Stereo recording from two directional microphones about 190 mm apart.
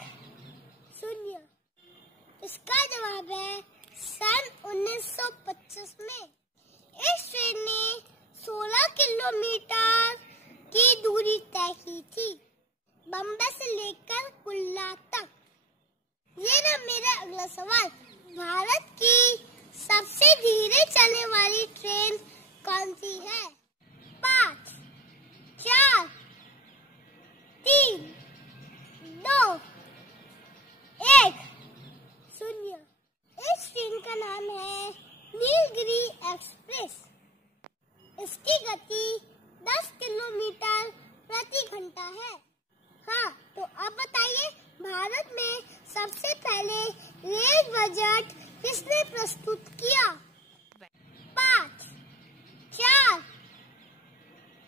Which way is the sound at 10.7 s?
15° left (ahead or behind).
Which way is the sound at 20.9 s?
10° left (ahead or behind).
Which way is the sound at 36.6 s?
10° left (ahead or behind).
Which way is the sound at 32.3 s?
10° left (ahead or behind).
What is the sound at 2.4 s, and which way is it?
Child singing, 10° left (ahead or behind).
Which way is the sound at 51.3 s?
10° left (ahead or behind).